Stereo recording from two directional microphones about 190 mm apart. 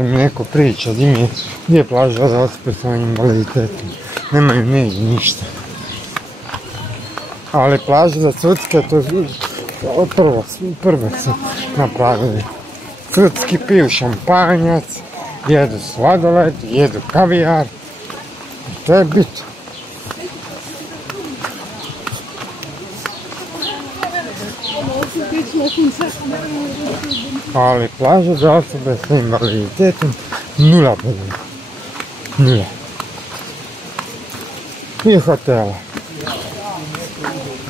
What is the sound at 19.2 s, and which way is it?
Speech, 20° right (ahead or behind).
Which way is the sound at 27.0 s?
10° right (ahead or behind).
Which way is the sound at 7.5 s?
10° right (ahead or behind).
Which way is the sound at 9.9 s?
25° right (ahead or behind).